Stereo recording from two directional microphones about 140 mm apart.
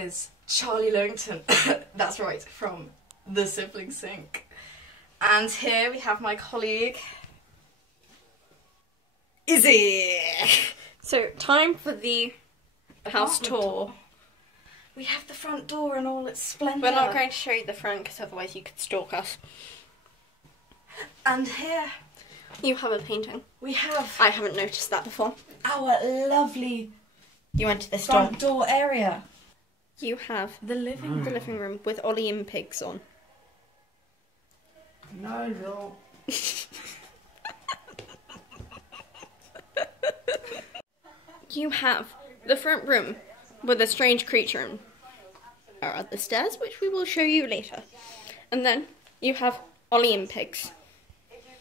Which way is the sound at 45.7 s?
20° left (ahead or behind).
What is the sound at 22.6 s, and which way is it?
Speech, 30° left (ahead or behind).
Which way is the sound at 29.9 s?
20° left (ahead or behind).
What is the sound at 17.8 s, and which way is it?
Speech, 20° left (ahead or behind).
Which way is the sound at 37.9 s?
5° left (ahead or behind).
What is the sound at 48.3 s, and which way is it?
A woman's voice, 20° left (ahead or behind).